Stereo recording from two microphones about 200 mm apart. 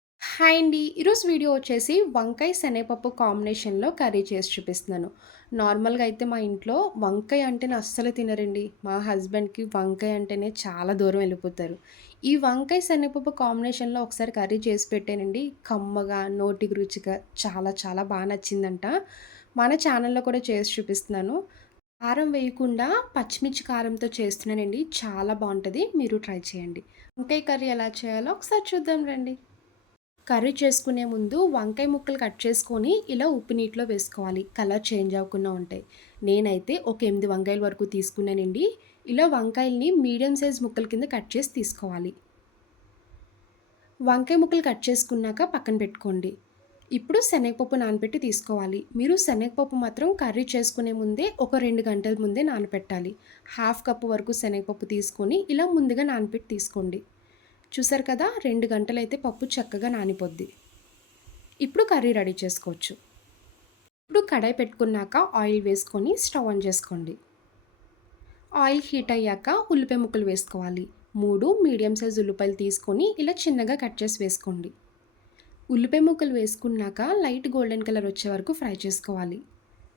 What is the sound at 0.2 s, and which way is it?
A woman's voice, 50° left (ahead or behind).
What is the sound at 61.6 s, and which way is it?
A woman's voice, 55° left (ahead or behind).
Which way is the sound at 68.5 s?
55° left (ahead or behind).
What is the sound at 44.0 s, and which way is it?
A woman's voice, 55° left (ahead or behind).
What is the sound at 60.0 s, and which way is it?
A woman's voice, 55° left (ahead or behind).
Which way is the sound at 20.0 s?
50° left (ahead or behind).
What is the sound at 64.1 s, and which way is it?
A woman's voice, 55° left (ahead or behind).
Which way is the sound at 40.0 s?
55° left (ahead or behind).